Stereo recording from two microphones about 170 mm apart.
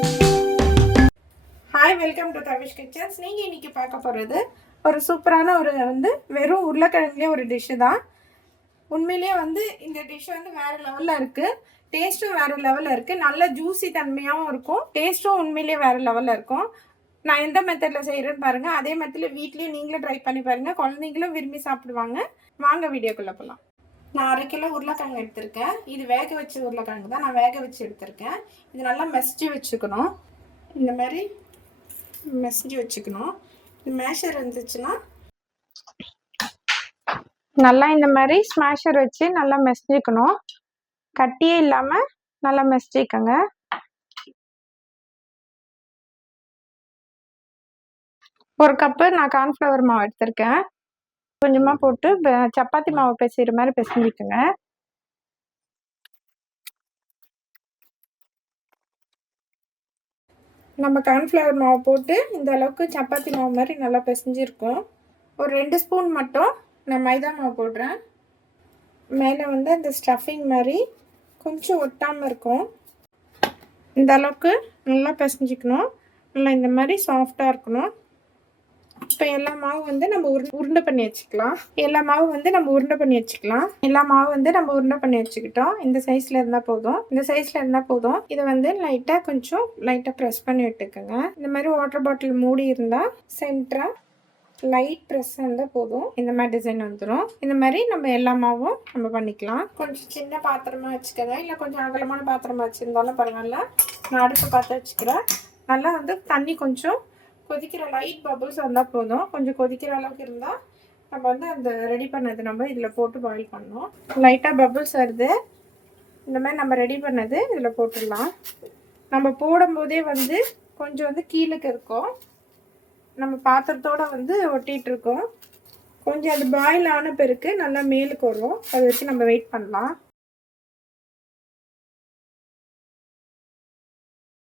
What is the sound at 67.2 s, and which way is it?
Speech, 25° right (ahead or behind).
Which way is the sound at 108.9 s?
5° left (ahead or behind).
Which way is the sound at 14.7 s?
10° left (ahead or behind).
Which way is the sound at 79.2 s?
5° right (ahead or behind).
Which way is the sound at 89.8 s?
Centre (ahead or behind).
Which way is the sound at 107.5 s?
35° left (ahead or behind).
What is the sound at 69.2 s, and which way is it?
Speech, 15° right (ahead or behind).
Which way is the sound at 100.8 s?
40° left (ahead or behind).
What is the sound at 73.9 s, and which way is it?
A woman's voice, centre (ahead or behind).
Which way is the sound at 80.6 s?
Centre (ahead or behind).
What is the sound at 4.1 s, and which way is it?
A woman's voice, 30° left (ahead or behind).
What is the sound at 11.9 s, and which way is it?
A woman's voice, 20° right (ahead or behind).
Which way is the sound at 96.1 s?
5° right (ahead or behind).